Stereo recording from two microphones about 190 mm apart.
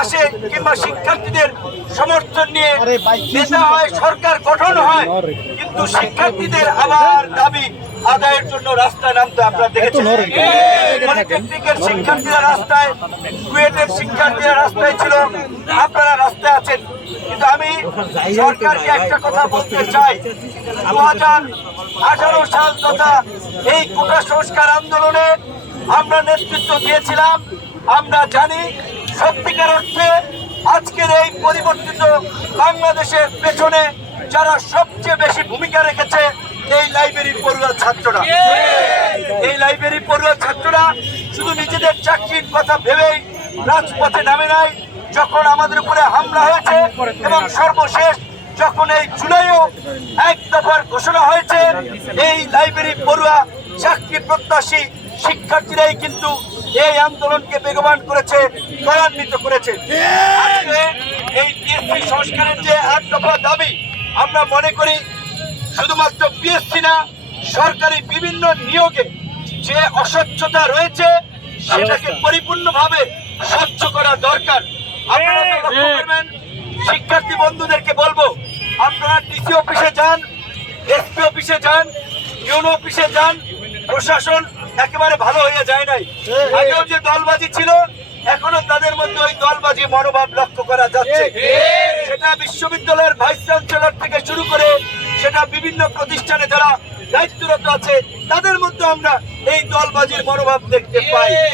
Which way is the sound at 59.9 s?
25° left (ahead or behind).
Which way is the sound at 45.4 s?
Centre (ahead or behind).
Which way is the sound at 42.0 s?
Centre (ahead or behind).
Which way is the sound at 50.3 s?
Centre (ahead or behind).